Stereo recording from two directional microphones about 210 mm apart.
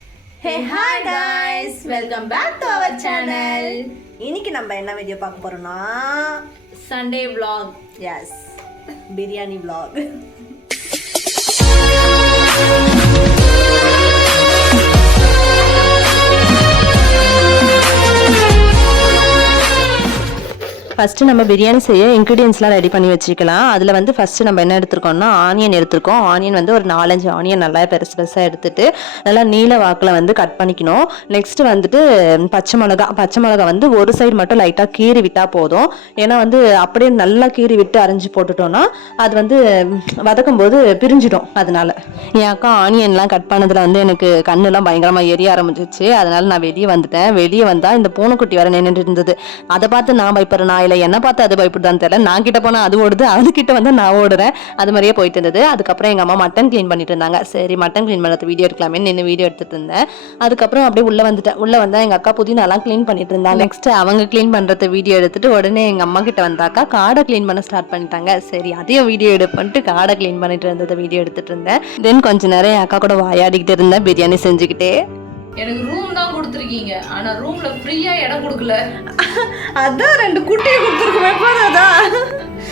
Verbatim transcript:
Hey hi guys, welcome back to our channel. இன்னைக்கு நம்ம என்ன வீடியோ பார்க்க போறோம்னா Sunday vlog. Yes, biryani vlog. First நம்ம பிரியாணி செய்ய இன்க்ரீடியன்ஸ்லாம் ரெடி பண்ணி வச்சுக்கலாம். அதில் வந்து ஃபஸ்ட்டு நம்ம என்ன எடுத்துருக்கோம்னா ஆனியன் எடுத்துருக்கோம். ஆனியன் வந்து ஒரு நாலஞ்சு ஆனியன் நல்லா பெருசு பெருசாக எடுத்துகிட்டு நல்லா நீல வாக்கில் வந்து கட் பண்ணிக்கணும். நெக்ஸ்ட்டு வந்துட்டு பச்சை மிளகா பச்சை மிளகா வந்து ஒரு சைடு மட்டும் லைட்டாக கீறி விட்டால் போதும். ஏன்னா வந்து அப்படியே நல்லா கீறி விட்டு அரைஞ்சி போட்டுட்டோன்னா அது வந்து வதக்கும் போது பிரிஞ்சிடும். அதனால என் அக்கா ஆனியன்லாம் கட் பண்ணதில் வந்து எனக்கு கண்ணெல்லாம் பயங்கரமாக எரிய ஆரம்பிச்சிச்சு. அதனால் நான் வெளியே வந்துட்டேன். வெளியே வந்தால் இந்த பூனைக்குட்டி வர நின்றுட்டு இருந்தது. அதை பார்த்து நான் பயப்படுறேன். நான் என்ன பார்த்து அது பயப்படுதான்னு தெரியல. நான் கிட்ட போனா அது ஓடுது, அதுக்கிட்ட வந்து நான் ஓடுறேன். அது மாதிரியே போயிட்டு இருந்தது. அதுக்கப்புறம் எங்க அம்மா மட்டன் கிளீன் பண்ணிட்டு இருந்தாங்க. சரி மட்டன் கிளீன் பண்ணது வீடியோ எடுக்கலாமே நின்று வீடியோ எடுத்துட்டு இருந்தேன். அதுக்கப்புறம் அப்படியே உள்ள வந்துட்டேன். உள்ள வந்தா எங்க அக்கா புதினாலாம் கிளீன் பண்ணிட்டு இருந்தாங்க. நெக்ஸ்ட் அவங்க கிளீன் பண்றத வீடியோ எடுத்துட்டு உடனே எங்க அம்மா கிட்ட வந்தாக்கா காடை கிளீன் பண்ண ஸ்டார்ட் பண்ணிட்டாங்க. சரி அதையும் வீடியோ எடுப்பிட்டு காடை கிளீன் பண்ணிட்டு இருந்ததை வீடியோ எடுத்துட்டு இருந்தேன். தென் கொஞ்ச நேரம் என் அக்கா கூட வாயாடிக்கிட்டு இருந்தேன் பிரியாணி செஞ்சுக்கிட்டே. எனக்கு ரூம் தான் கொடுத்துருக்கீங்க, ஆனா ரூம்ல ஃப்ரீயா இடம் கொடுக்கல. அதான் ரெண்டு குட்டியை கொடுத்துருக்கோமே. அதான்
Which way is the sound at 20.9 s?
55° left (ahead or behind).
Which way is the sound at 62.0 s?
45° left (ahead or behind).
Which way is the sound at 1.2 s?
15° left (ahead or behind).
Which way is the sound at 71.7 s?
55° left (ahead or behind).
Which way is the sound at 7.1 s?
20° left (ahead or behind).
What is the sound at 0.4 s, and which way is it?
A woman's voice, centre (ahead or behind).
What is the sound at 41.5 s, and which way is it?
A man's voice, 40° left (ahead or behind).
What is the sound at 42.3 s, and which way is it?
A man's voice, 50° left (ahead or behind).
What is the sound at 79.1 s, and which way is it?
A woman's voice, centre (ahead or behind).